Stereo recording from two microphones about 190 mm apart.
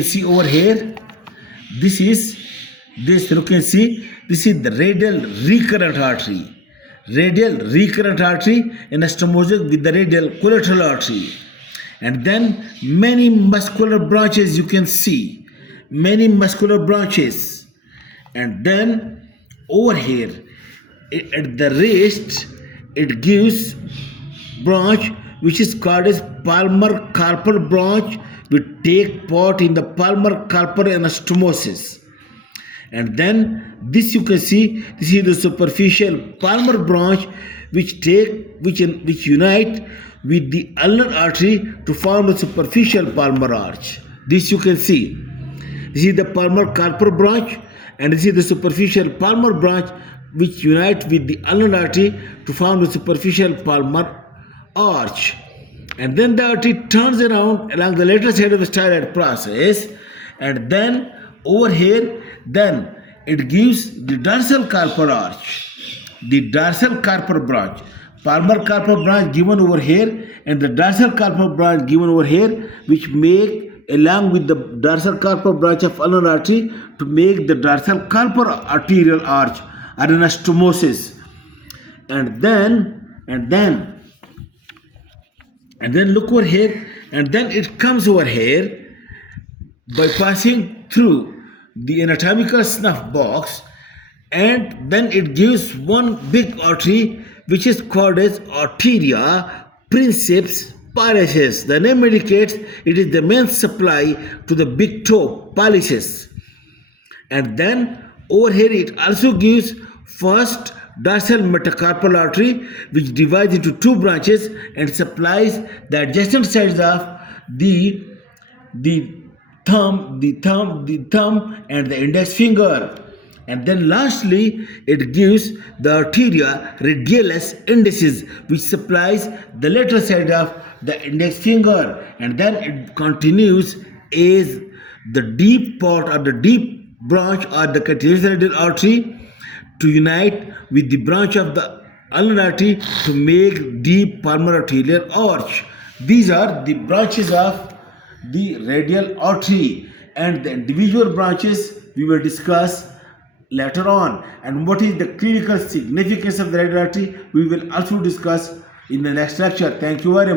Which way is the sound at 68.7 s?
60° left (ahead or behind).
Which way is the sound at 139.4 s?
65° left (ahead or behind).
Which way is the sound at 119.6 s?
45° left (ahead or behind).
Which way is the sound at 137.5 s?
65° left (ahead or behind).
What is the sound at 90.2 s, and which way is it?
A man's voice, 65° left (ahead or behind).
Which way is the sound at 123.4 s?
45° left (ahead or behind).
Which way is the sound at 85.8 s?
55° left (ahead or behind).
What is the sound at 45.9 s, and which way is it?
A man's voice, 50° left (ahead or behind).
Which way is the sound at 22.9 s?
50° left (ahead or behind).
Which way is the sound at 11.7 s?
65° left (ahead or behind).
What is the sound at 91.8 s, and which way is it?
A man's voice, 60° left (ahead or behind).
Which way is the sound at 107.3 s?
55° left (ahead or behind).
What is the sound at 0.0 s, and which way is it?
A man's voice, 60° left (ahead or behind).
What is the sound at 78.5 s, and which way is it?
A man's voice, 30° left (ahead or behind).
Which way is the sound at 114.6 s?
60° left (ahead or behind).